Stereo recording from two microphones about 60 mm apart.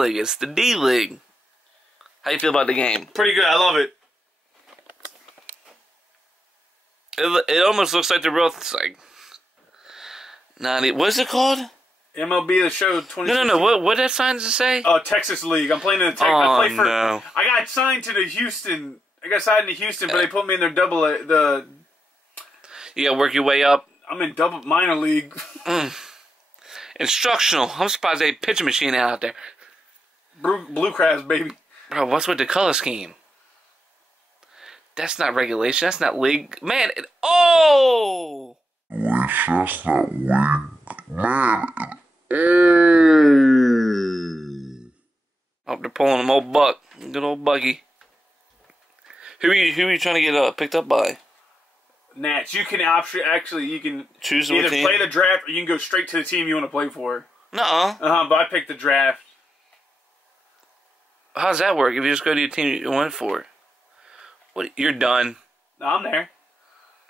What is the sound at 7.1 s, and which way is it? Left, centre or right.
Speech, centre.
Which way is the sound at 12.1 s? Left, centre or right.
Centre.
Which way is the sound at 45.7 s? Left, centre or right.
Centre.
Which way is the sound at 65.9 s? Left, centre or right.
Centre.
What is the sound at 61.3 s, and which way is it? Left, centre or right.
Speech, centre.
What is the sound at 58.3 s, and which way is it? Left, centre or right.
Speech, centre.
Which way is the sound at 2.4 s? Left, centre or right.
Centre.